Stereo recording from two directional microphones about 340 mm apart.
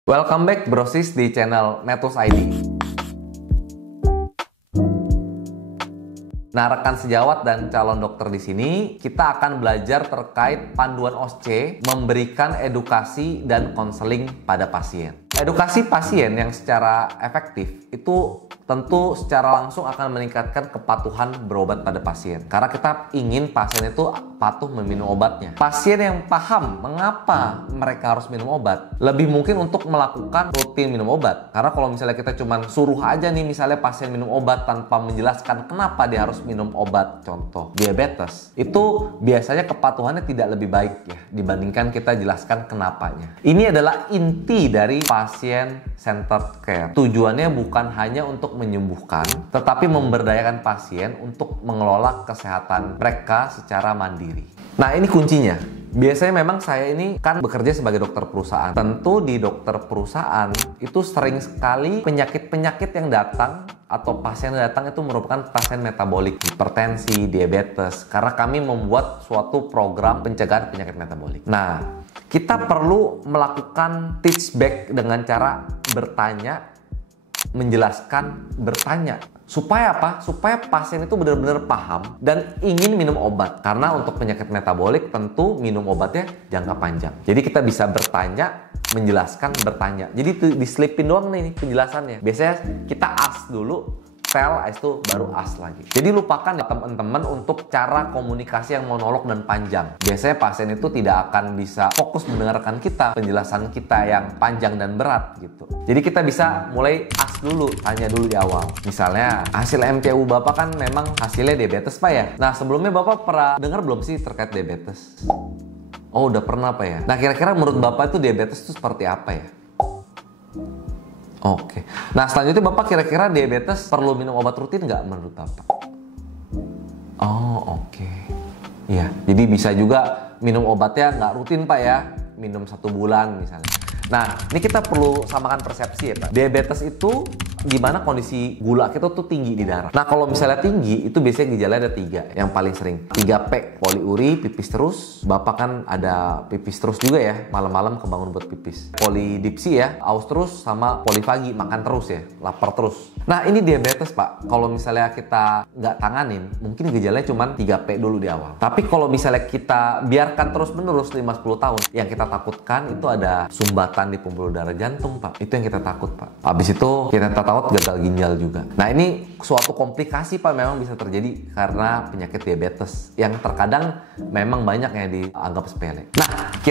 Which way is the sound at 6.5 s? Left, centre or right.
Centre.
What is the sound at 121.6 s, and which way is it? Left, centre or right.
Speech, centre.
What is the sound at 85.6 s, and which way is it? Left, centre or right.
A woman's voice, centre.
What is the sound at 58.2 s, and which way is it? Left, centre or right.
Speech, centre.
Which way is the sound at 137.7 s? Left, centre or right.
Centre.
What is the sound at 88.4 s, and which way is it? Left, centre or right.
Speech, centre.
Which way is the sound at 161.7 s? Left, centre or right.
Centre.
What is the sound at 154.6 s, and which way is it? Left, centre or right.
Speech, centre.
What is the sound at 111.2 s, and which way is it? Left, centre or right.
Speech, centre.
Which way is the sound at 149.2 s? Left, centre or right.
Centre.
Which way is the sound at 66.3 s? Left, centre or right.
Centre.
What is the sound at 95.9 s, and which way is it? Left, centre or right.
Speech, centre.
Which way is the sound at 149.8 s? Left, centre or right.
Centre.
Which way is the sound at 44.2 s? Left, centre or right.
Centre.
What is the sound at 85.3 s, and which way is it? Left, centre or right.
Speech, right.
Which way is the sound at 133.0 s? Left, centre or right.
Centre.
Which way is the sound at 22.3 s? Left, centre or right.
Centre.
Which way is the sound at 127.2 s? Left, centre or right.
Centre.